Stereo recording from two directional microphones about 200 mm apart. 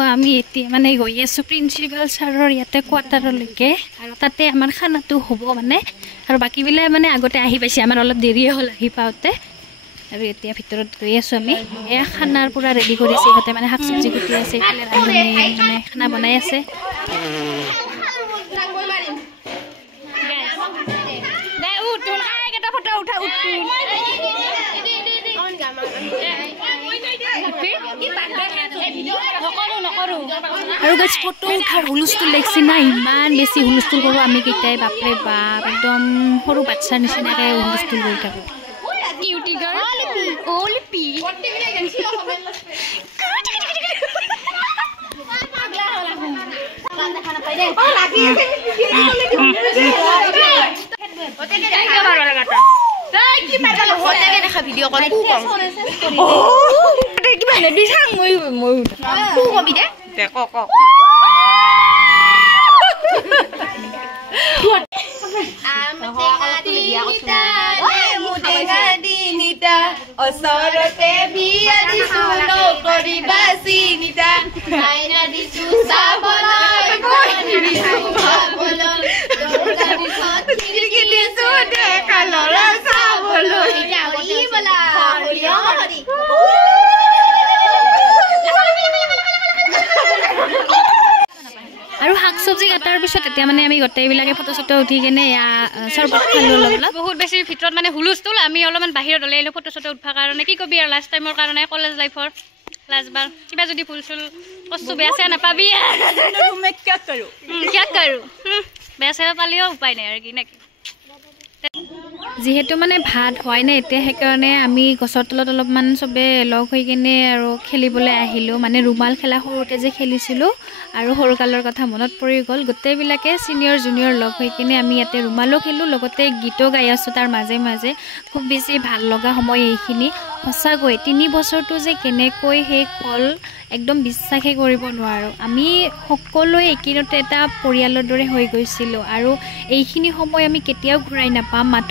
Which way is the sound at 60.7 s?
10° right (ahead or behind).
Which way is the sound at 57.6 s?
30° left (ahead or behind).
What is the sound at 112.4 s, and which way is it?
Speech, 60° left (ahead or behind).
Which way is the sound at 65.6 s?
10° left (ahead or behind).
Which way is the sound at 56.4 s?
15° left (ahead or behind).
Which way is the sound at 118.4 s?
60° left (ahead or behind).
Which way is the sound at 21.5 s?
5° left (ahead or behind).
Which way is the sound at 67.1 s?
10° right (ahead or behind).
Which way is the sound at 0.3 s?
60° left (ahead or behind).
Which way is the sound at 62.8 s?
5° left (ahead or behind).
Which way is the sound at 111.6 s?
Centre (ahead or behind).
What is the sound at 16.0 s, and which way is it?
Speech, 55° left (ahead or behind).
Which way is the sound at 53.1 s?
20° right (ahead or behind).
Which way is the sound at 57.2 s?
10° left (ahead or behind).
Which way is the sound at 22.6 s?
5° right (ahead or behind).